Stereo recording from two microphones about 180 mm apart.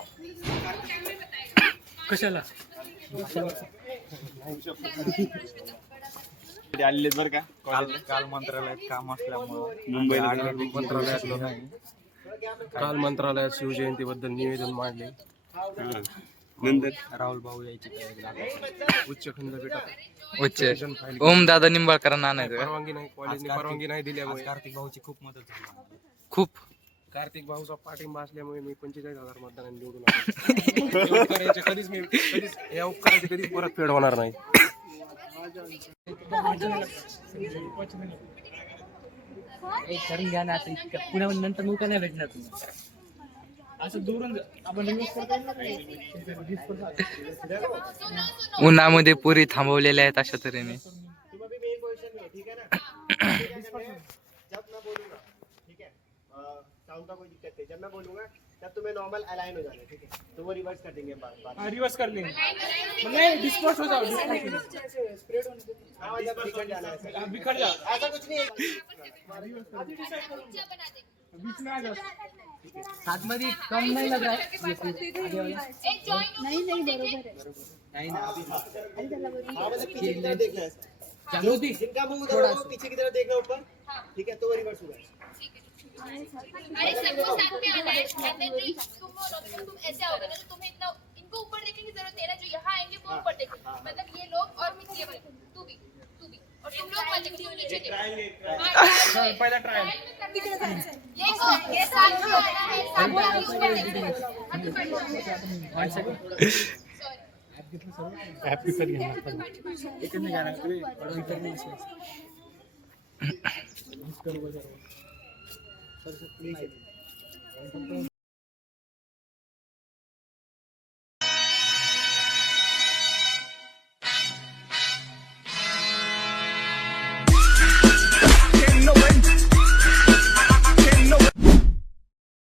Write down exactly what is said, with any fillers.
कशाला आलेले बरं का? काल काल मंत्रालयात काम असल्यामुळं मुंबईला मंत्रालयात नाही. काल मंत्रालयात शिवजयंतीबद्दल निवेदन मांडले. नंतर राहुल भाऊ यायची तयारी. उच्च खंडपीठात उच्च ओम दादा निंबाळकरांना आणायचं परवानगी नाही. कॉलेजने परवानगी नाही दिल्यामुळे कार्तिक भाऊची खूप मदत झाली. खूप कार्तिक भाऊचा पाठिंबा असल्यामुळे मी पंचेचाळीस हजार मतदानांनी निवडून आलो. उपकाराचे कधीच मी कधीच या उपकाराचे कधीच परत फेड होणार नाही. करून घ्या ना आता पुण्यामध्ये नंतर नोकऱ्या नाही भेटणार तुम्ही. असं दूरून उन्हामध्ये पुरी थांबवलेल्या आहेत अशा तऱ्हेने. साउंड का कोई दिक्कत नहीं. जब मैं बोलूंगा तब तुम्हें नॉर्मल अलाइन हो जाना है. ठीक है तो वो रिवर्स कर देंगे. बात बात रिवर्स कर लेंगे. नहीं डिस्पर्स हो जाओ. स्प्रेड होने दो. हां जब बिखर जाना है. आप बिखर जाओ. ऐसा कुछ नहीं है. अभी डिसाइड करो. बीच में आ जाओ. साथ में कम नहीं लग रहा है. नहीं नहीं बरोबर है. नहीं ना अभी हां मतलब पीछे की तरफ देखना है. चलो भी जिनका मुंह उधर हो पीछे की तरफ देखना ऊपर. ठीक है तो वो रिवर्स होगा. अरे सबको साथ में आना है. तुम तुम ऐसे आओगे ना तो तुम्हें इतना इनको ऊपर देखने की जरूरत नहीं है. जो यहाँ आएंगे वो ऊपर देखेंगे. मतलब ये लोग और मैं ये बोले तू भी तू भी और तुम लोग मत देखो नीचे देखो. पहला ट्रायल ये ये साथ में आना है. साथ में ऊपर देखो. वन सेकंड ऐप की पर यहाँ पर एक में जाना है. और भीतर में इसमें इसको बोलो सर सर प्लीज.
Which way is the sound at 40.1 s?
15° right (ahead or behind).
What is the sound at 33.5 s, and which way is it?
Cough, 15° left (ahead or behind).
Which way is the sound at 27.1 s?
55° left (ahead or behind).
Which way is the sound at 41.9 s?
50° right (ahead or behind).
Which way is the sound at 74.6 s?
15° left (ahead or behind).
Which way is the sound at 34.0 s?
30° left (ahead or behind).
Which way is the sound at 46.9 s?
5° left (ahead or behind).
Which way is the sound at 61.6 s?
20° right (ahead or behind).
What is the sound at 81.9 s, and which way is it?
A woman's voice, 40° right (ahead or behind).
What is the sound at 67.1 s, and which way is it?
A woman's voice, 40° right (ahead or behind).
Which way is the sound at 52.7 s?
Centre (ahead or behind).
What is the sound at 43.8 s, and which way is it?
A woman's voice, 55° right (ahead or behind).